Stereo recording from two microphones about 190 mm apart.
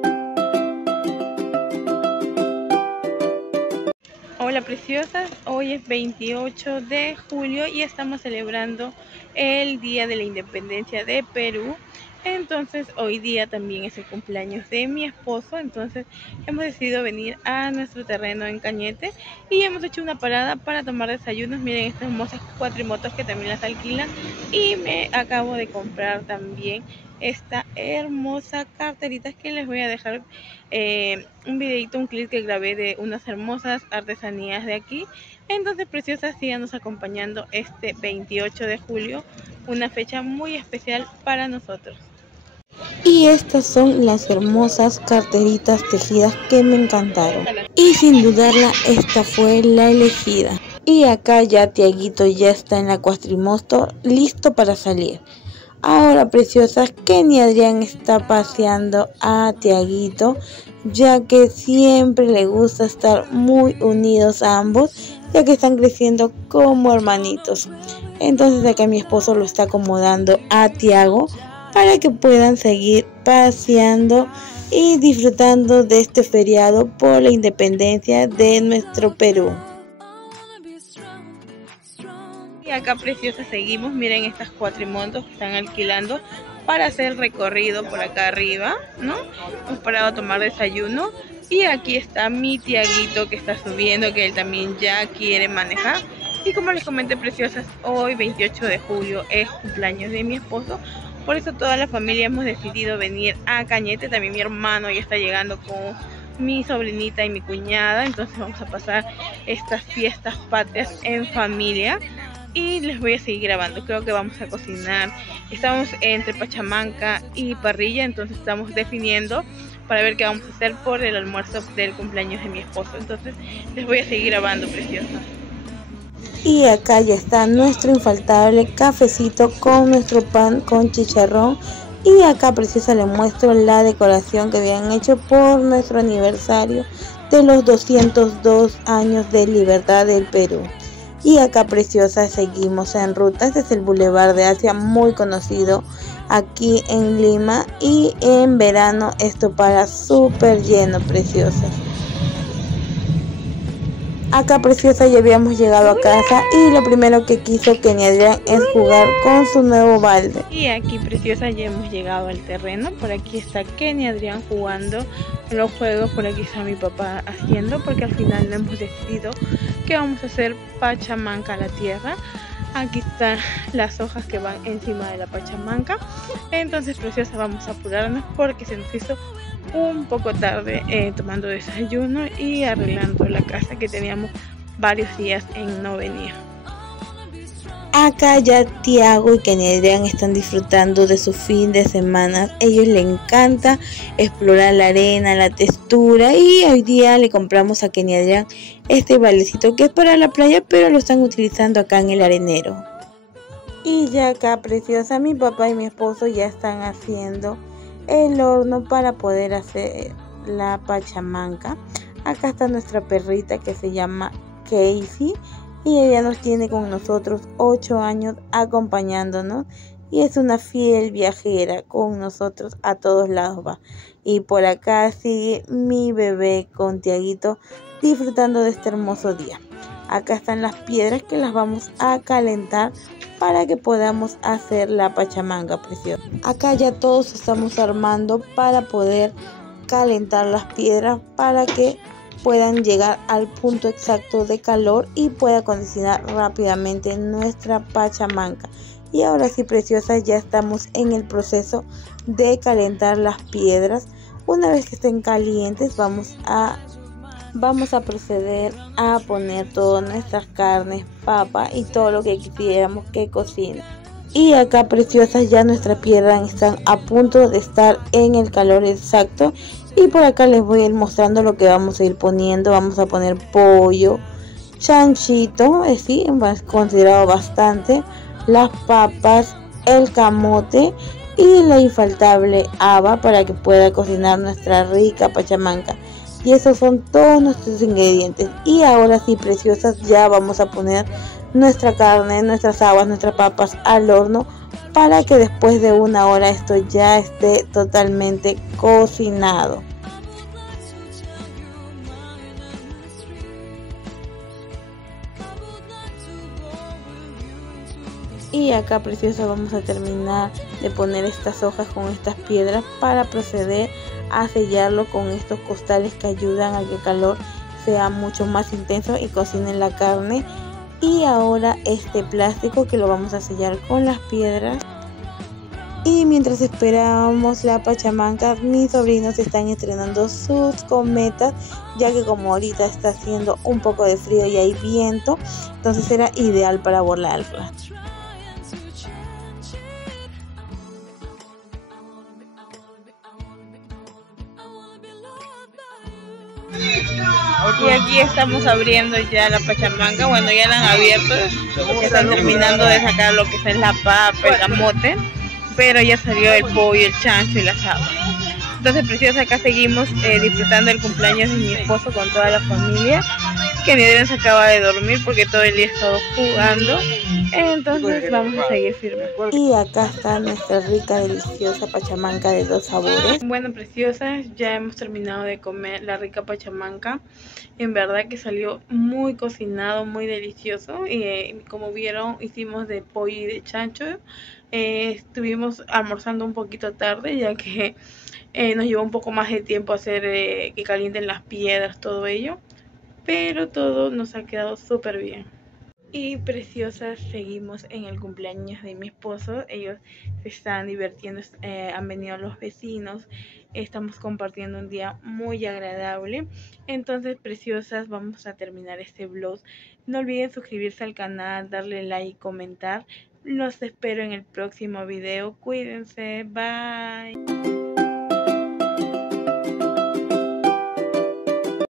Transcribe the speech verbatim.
Hola preciosas, hoy es veintiocho de julio y estamos celebrando el Día de la Independencia de Perú. Entonces hoy día también es el cumpleaños de mi esposo, entonces hemos decidido venir a nuestro terreno en Cañete y hemos hecho una parada para tomar desayunos. Miren estas hermosas cuatrimotos que también las alquilan, y me acabo de comprar también esta hermosa carterita que les voy a dejar eh, un videito, un clip que grabé de unas hermosas artesanías de aquí. Entonces preciosas, síganos acompañando este veintiocho de julio, una fecha muy especial para nosotros. Y estas son las hermosas carteritas tejidas que me encantaron, y sin dudarla esta fue la elegida. Y acá ya Tiaguito ya está en la cuatrimoto listo para salir. Ahora preciosas, Kenny Adrián está paseando a Tiaguito, ya que siempre le gusta estar muy unidos a ambos, ya que están creciendo como hermanitos. Entonces acá mi esposo lo está acomodando a Tiago para que puedan seguir paseando y disfrutando de este feriado por la independencia de nuestro Perú. Y acá preciosas seguimos, miren estas cuatrimotos que están alquilando para hacer recorrido por acá arriba, ¿no? Hemos parado a tomar desayuno y aquí está mi Tiaguito que está subiendo, que él también ya quiere manejar. Y como les comenté preciosas, hoy veintiocho de julio es cumpleaños de mi esposo, por eso toda la familia hemos decidido venir a Cañete. También mi hermano ya está llegando con mi sobrinita y mi cuñada, entonces vamos a pasar estas fiestas patrias en familia. Y les voy a seguir grabando, creo que vamos a cocinar. Estamos entre pachamanca y parrilla, entonces estamos definiendo para ver qué vamos a hacer por el almuerzo del cumpleaños de mi esposo. Entonces les voy a seguir grabando, preciosas. Y acá ya está nuestro infaltable cafecito con nuestro pan con chicharrón. Y acá preciosa les muestro la decoración que habían hecho por nuestro aniversario de los doscientos dos años de libertad del Perú. Y acá preciosa seguimos en ruta. Este es el Boulevard de Asia, muy conocido aquí en Lima, y en verano esto para súper lleno, preciosas. Acá preciosa ya habíamos llegado a casa y lo primero que quiso Kenny Adrián es jugar con su nuevo balde. Y aquí preciosa ya hemos llegado al terreno. Por aquí está Kenny Adrián jugando los juegos, por aquí está mi papá haciendo, porque al final no hemos decidido que vamos a hacer pachamanca a la tierra. Aquí están las hojas que van encima de la pachamanca. Entonces preciosa, vamos a apurarnos porque se nos hizo un poco tarde eh, tomando desayuno y arreglando la casa, que teníamos varios días en no venir. Acá ya Tiago y Kenny Adrián están disfrutando de su fin de semana. A ellos les encanta explorar la arena, la textura, y hoy día le compramos a Kenny Adrián este baldecito que es para la playa, pero lo están utilizando acá en el arenero. Y ya acá preciosa, mi papá y mi esposo ya están haciendo el horno para poder hacer la pachamanca. Acá está nuestra perrita que se llama Casey y ella nos tiene con nosotros ocho años acompañándonos y es una fiel viajera, con nosotros a todos lados va. Y por acá sigue mi bebé con Tiaguito disfrutando de este hermoso día. Acá están las piedras que las vamos a calentar para que podamos hacer la pachamanga preciosa. Acá ya todos estamos armando para poder calentar las piedras para que puedan llegar al punto exacto de calor y pueda cocinar rápidamente nuestra pachamanga. Y ahora sí, preciosas, ya estamos en el proceso de calentar las piedras. Una vez que estén calientes vamos a Vamos a proceder a poner todas nuestras carnes, papa y todo lo que quisiéramos que cocine. Y acá, preciosas, ya nuestras piedras están a punto de estar en el calor exacto. Y por acá les voy a ir mostrando lo que vamos a ir poniendo. Vamos a poner pollo, chanchito, es sí, hemos considerado bastante, las papas, el camote y la infaltable haba para que pueda cocinar nuestra rica pachamanga. Y esos son todos nuestros ingredientes. Y ahora sí, preciosas, ya vamos a poner nuestra carne, nuestras habas, nuestras papas al horno para que después de una hora esto ya esté totalmente cocinado. Y acá, preciosas, vamos a terminar de poner estas hojas con estas piedras para proceder a sellarlo con estos costales que ayudan a que el calor sea mucho más intenso y cocinen la carne. Y ahora este plástico que lo vamos a sellar con las piedras. Y mientras esperamos la pachamanga, mis sobrinos están estrenando sus cometas, ya que como ahorita está haciendo un poco de frío y hay viento, entonces era ideal para volarlas. Y aquí estamos abriendo ya la pachamanga. Bueno, ya la han abierto, están terminando de sacar lo que es la papa, el camote, pero ya salió el pollo, el chancho y las habas. Entonces, preciosa, acá seguimos eh, disfrutando el cumpleaños de mi esposo con toda la familia, que Niedren se acaba de dormir porque todo el día ha estado jugando. Entonces vamos a seguir firmando. Y acá está nuestra rica, deliciosa pachamanga de dos sabores. Bueno, preciosas, ya hemos terminado de comer la rica pachamanga. En verdad que salió muy cocinado, muy delicioso. Y eh, como vieron, hicimos de pollo y de chancho. Eh, estuvimos almorzando un poquito tarde, ya que eh, nos llevó un poco más de tiempo hacer eh, que calienten las piedras, todo ello. Pero todo nos ha quedado súper bien. Y preciosas, seguimos en el cumpleaños de mi esposo. Ellos se están divirtiendo, eh, han venido los vecinos. Estamos compartiendo un día muy agradable. Entonces, preciosas, vamos a terminar este vlog. No olviden suscribirse al canal, darle like y comentar. Los espero en el próximo video. Cuídense, bye.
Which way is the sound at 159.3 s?
5° left (ahead or behind).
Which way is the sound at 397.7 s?
5° left (ahead or behind).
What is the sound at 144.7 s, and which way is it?
Speech, centre (ahead or behind).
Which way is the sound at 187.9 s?
50° left (ahead or behind).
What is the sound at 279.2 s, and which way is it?
Speech, 25° left (ahead or behind).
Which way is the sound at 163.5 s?
20° left (ahead or behind).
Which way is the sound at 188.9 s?
45° left (ahead or behind).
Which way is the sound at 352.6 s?
5° left (ahead or behind).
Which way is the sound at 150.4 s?
25° left (ahead or behind).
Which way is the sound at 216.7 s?
Centre (ahead or behind).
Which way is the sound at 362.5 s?
Centre (ahead or behind).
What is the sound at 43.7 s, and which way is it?
A woman's voice, 35° left (ahead or behind).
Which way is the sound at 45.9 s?
10° left (ahead or behind).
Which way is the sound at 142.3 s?
Centre (ahead or behind).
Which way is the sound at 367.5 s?
5° right (ahead or behind).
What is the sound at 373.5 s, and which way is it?
Speech, centre (ahead or behind).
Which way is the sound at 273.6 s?
40° left (ahead or behind).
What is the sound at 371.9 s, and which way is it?
Speech, 55° left (ahead or behind).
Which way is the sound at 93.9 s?
25° left (ahead or behind).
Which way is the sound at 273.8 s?
25° left (ahead or behind).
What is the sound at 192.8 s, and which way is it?
A woman's voice, 60° left (ahead or behind).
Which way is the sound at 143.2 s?
20° left (ahead or behind).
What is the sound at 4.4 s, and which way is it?
Speech, 5° left (ahead or behind).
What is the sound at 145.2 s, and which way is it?
Speech, 20° left (ahead or behind).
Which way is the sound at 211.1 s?
20° left (ahead or behind).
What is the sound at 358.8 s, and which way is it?
Speech, 5° right (ahead or behind).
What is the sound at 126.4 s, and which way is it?
A woman's voice, 25° left (ahead or behind).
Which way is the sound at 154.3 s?
30° left (ahead or behind).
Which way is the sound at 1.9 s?
10° right (ahead or behind).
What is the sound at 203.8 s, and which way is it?
A woman's voice, 25° left (ahead or behind).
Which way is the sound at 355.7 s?
5° left (ahead or behind).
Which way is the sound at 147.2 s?
20° left (ahead or behind).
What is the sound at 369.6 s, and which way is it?
Speech, 30° left (ahead or behind).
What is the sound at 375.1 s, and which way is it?
Speech, 5° left (ahead or behind).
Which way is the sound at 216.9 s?
20° left (ahead or behind).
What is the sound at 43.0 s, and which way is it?
A woman's voice, 50° left (ahead or behind).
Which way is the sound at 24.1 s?
45° left (ahead or behind).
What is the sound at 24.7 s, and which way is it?
Speech, 5° left (ahead or behind).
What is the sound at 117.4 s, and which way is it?
Speech, 5° left (ahead or behind).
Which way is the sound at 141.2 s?
30° left (ahead or behind).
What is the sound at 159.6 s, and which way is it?
Speech, 20° left (ahead or behind).